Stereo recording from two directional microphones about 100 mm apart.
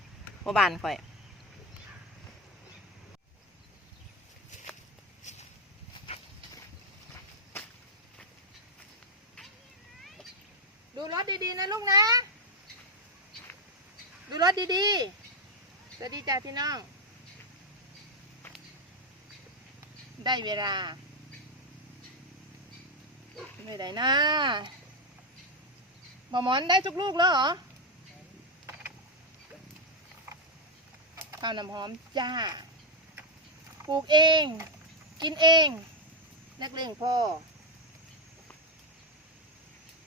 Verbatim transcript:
บ่บานข่อยดูรถดีๆนะลูกนะดูรถดีๆสวัสดีจ้าพี่น้องได้เวลาไปไหนนะหมอหมอนได้ทุกลูกแล้วเหรอข้าวน้ำหอมจ้าปลูกเองกินเองนักเลงพ่อ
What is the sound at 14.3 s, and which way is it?
Speech, 45° right (ahead or behind).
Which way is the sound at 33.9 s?
50° right (ahead or behind).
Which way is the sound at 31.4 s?
50° right (ahead or behind).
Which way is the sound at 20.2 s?
45° right (ahead or behind).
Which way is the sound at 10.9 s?
45° right (ahead or behind).